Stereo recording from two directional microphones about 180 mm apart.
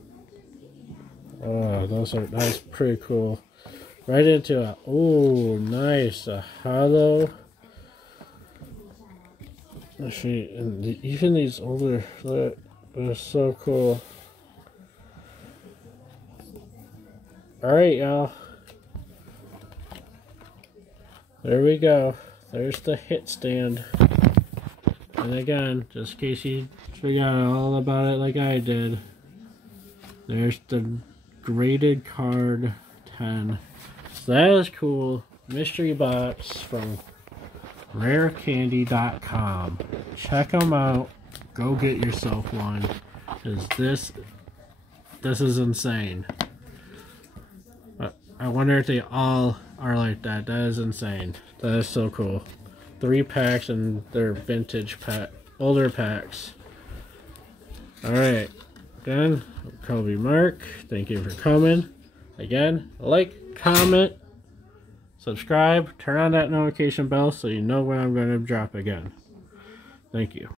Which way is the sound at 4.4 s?
25° left (ahead or behind).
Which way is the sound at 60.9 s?
10° left (ahead or behind).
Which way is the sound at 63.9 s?
10° left (ahead or behind).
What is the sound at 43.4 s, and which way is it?
Speech, 5° right (ahead or behind).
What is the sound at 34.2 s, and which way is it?
Speech, centre (ahead or behind).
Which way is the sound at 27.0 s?
25° right (ahead or behind).